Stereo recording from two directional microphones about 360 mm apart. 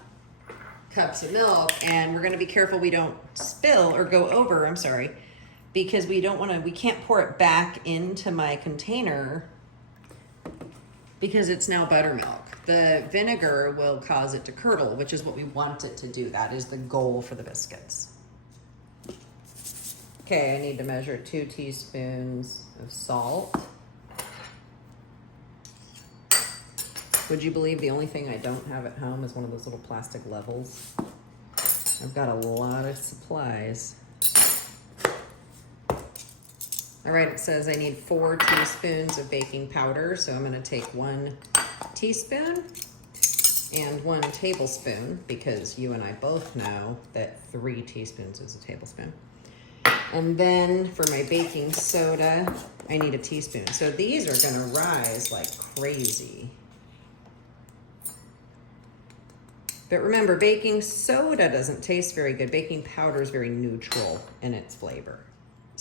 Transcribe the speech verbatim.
cups of milk, and we're gonna be careful we don't spill or go over, I'm sorry, because we don't wanna, we can't pour it back into my container because it's now buttermilk. The vinegar will cause it to curdle, which is what we want it to do. That is the goal for the biscuits. Okay, I need to measure two teaspoons of salt. Would you believe the only thing I don't have at home is one of those little plastic levels? I've got a lot of supplies. All right, it says I need four teaspoons of baking powder, so I'm gonna take one teaspoon and one tablespoon, because you and I both know that three teaspoons is a tablespoon. And then for my baking soda, I need a teaspoon. So these are gonna rise like crazy. But remember, baking soda doesn't taste very good. Baking powder is very neutral in its flavor.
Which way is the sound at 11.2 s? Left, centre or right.
Centre.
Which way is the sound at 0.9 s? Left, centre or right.
Right.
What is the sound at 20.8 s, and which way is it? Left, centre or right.
Speech, left.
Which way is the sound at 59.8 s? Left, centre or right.
Left.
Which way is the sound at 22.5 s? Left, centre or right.
Left.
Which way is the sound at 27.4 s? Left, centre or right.
Left.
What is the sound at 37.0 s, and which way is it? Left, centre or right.
Speech, left.